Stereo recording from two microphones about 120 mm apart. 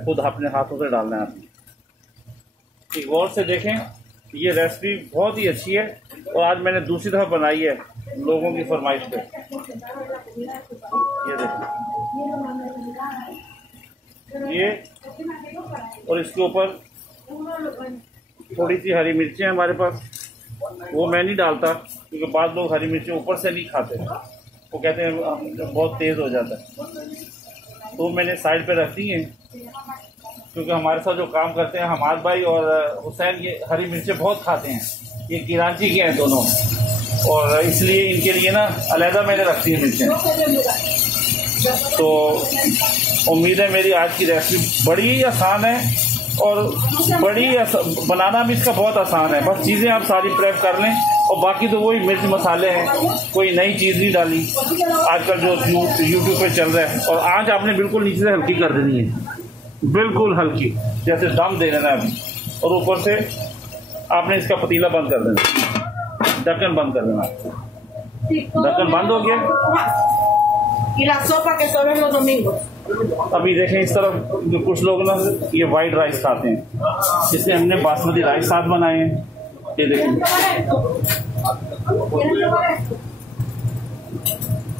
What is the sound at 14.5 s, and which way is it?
Speech, 15° right (ahead or behind).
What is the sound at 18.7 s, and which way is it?
Speech, 15° right (ahead or behind).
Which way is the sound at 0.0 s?
20° right (ahead or behind).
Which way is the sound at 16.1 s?
20° right (ahead or behind).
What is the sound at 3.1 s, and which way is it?
Speech, 20° right (ahead or behind).